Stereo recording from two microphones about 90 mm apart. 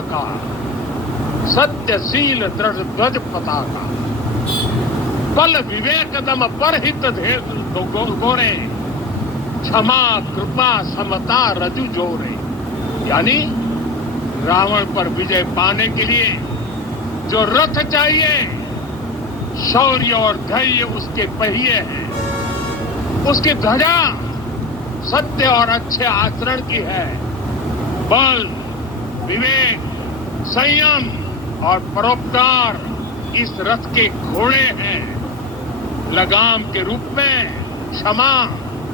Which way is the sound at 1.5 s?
40° left (ahead or behind).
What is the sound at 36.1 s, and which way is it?
Speech, 45° left (ahead or behind).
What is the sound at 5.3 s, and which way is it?
Speech, 40° left (ahead or behind).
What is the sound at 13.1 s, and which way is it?
Speech, 40° left (ahead or behind).